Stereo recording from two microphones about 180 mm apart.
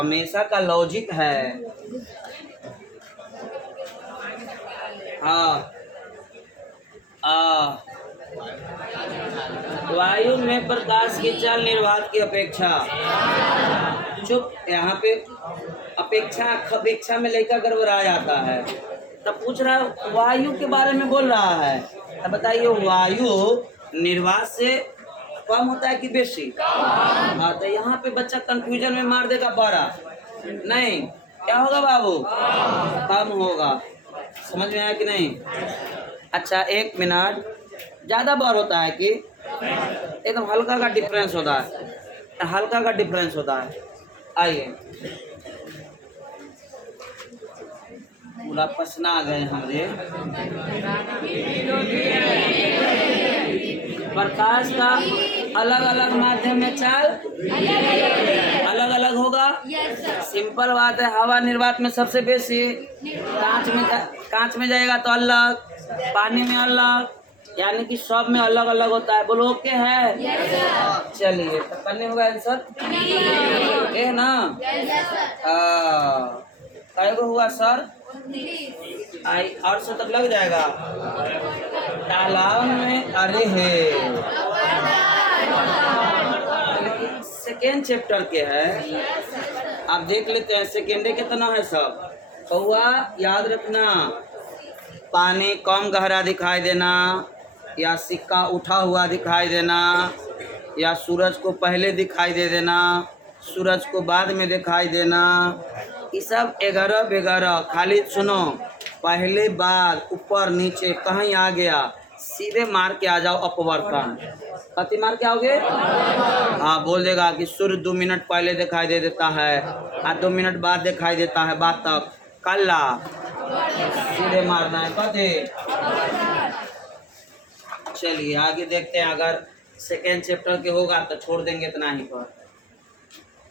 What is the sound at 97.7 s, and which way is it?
Speech, 10° left (ahead or behind).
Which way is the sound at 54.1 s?
25° left (ahead or behind).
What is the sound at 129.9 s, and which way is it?
Speech, 50° left (ahead or behind).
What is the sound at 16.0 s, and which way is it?
Speech, 50° left (ahead or behind).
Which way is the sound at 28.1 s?
50° left (ahead or behind).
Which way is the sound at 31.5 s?
40° left (ahead or behind).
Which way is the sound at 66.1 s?
15° right (ahead or behind).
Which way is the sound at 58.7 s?
30° left (ahead or behind).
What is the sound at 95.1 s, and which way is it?
Speech, 15° left (ahead or behind).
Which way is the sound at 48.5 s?
30° left (ahead or behind).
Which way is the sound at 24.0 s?
45° left (ahead or behind).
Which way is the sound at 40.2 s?
20° right (ahead or behind).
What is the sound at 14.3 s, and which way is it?
Speech, 45° left (ahead or behind).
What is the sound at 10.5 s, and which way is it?
A man's voice, 40° left (ahead or behind).